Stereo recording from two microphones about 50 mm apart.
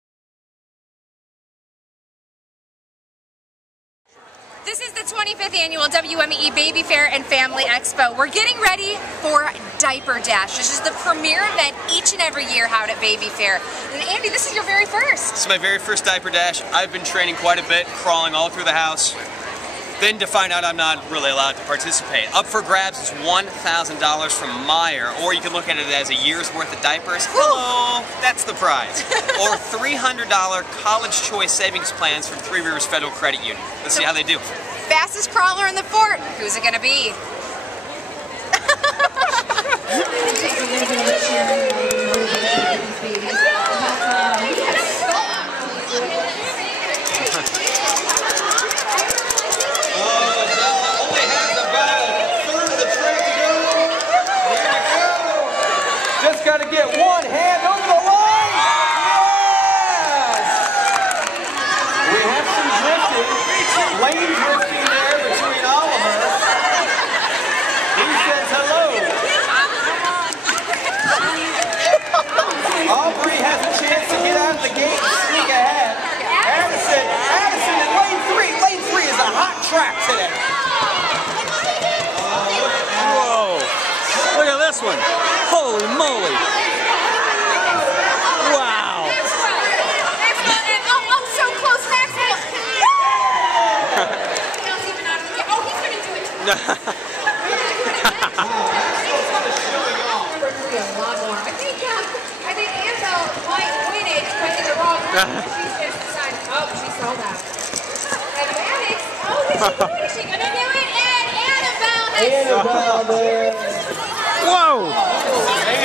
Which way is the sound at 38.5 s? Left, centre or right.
Centre.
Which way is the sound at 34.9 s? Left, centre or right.
Centre.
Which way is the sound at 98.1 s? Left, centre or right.
Centre.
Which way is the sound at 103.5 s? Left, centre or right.
Right.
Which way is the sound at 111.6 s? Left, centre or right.
Centre.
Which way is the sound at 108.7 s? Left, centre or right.
Right.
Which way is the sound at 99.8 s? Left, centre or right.
Centre.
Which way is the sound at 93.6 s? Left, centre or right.
Right.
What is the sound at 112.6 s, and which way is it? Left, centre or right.
Speech, centre.